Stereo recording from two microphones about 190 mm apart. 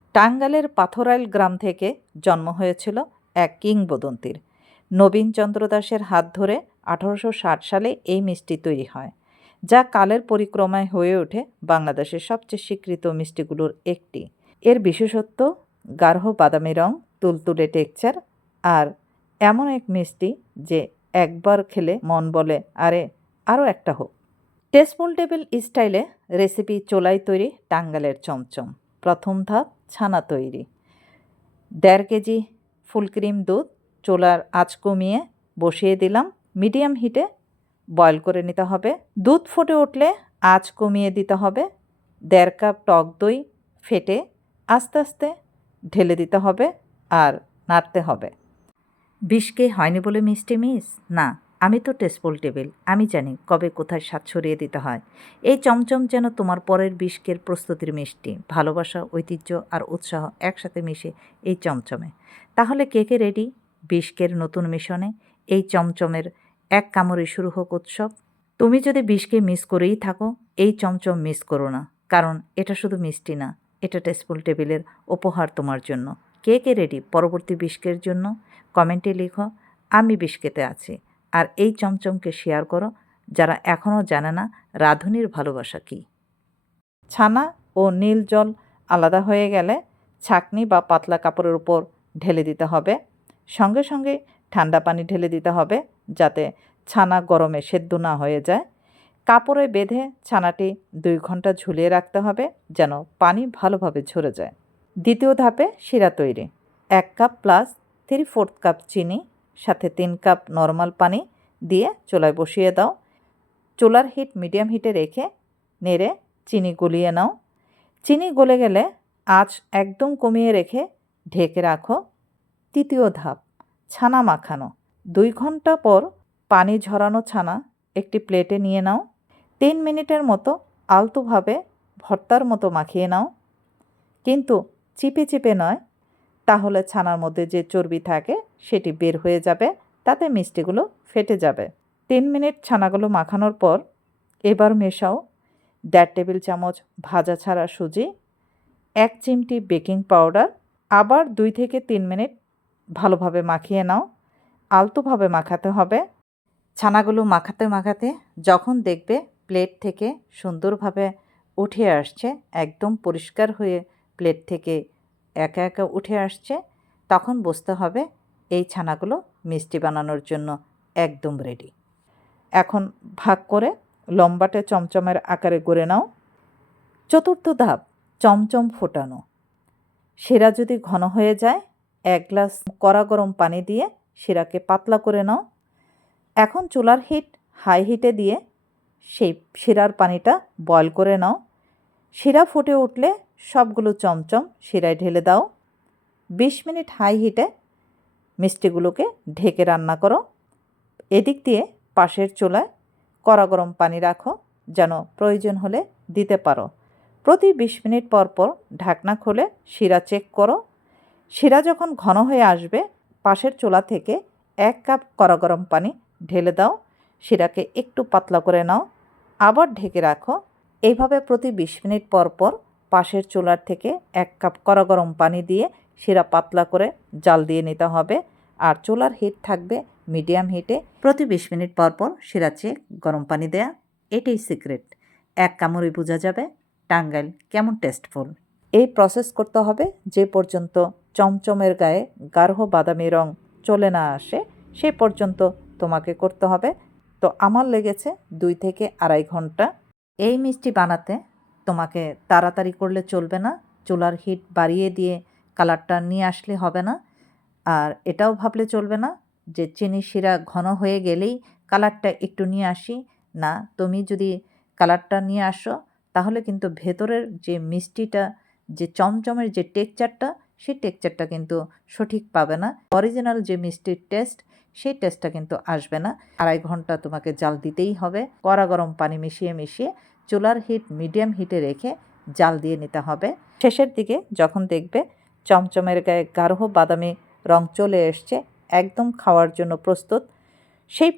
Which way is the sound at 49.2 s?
5° left (ahead or behind).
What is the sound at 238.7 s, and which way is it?
A woman's voice, 10° right (ahead or behind).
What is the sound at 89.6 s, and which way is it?
A woman's voice, 5° right (ahead or behind).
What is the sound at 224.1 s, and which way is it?
A woman's voice, 10° right (ahead or behind).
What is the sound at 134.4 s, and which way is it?
A woman's voice, 10° right (ahead or behind).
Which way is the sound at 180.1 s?
10° right (ahead or behind).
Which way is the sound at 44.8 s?
5° right (ahead or behind).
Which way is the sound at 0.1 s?
Centre (ahead or behind).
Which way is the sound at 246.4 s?
15° right (ahead or behind).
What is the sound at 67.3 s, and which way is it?
Speech, 5° left (ahead or behind).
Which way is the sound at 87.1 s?
10° right (ahead or behind).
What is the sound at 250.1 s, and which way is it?
A woman's voice, 10° left (ahead or behind).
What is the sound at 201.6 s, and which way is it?
A woman's voice, 10° right (ahead or behind).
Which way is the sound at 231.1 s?
Centre (ahead or behind).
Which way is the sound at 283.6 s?
5° right (ahead or behind).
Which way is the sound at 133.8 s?
10° right (ahead or behind).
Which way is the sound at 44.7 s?
5° right (ahead or behind).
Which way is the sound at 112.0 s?
10° right (ahead or behind).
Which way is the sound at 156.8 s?
5° left (ahead or behind).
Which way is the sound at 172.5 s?
5° right (ahead or behind).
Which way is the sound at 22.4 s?
10° right (ahead or behind).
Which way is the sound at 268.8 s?
5° left (ahead or behind).